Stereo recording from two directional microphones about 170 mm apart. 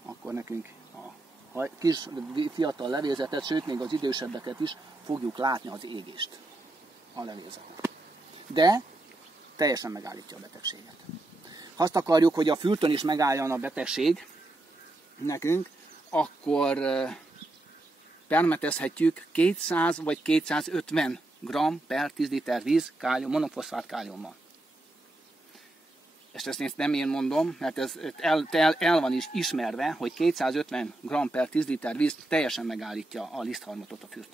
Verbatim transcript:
akkor nekünk a kis, fiatal levélzetet, sőt még az idősebbeket is fogjuk látni az égést, a levélzetet. De teljesen megállítja a betegséget. Ha azt akarjuk, hogy a fültön is megálljon a betegség nekünk, akkor permetezhetjük kétszáz vagy kétszázötven gramm per tíz liter víz kálium, monofoszfát káliummal. És ezt nem én mondom, mert ez el, el, el van is ismerve, hogy kétszázötven gramm per tíz liter víz teljesen megállítja a lisztharmatot a fürtön.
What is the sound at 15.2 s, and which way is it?
Speech, 15° left (ahead or behind).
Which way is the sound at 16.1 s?
5° left (ahead or behind).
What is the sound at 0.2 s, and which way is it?
Speech, 15° right (ahead or behind).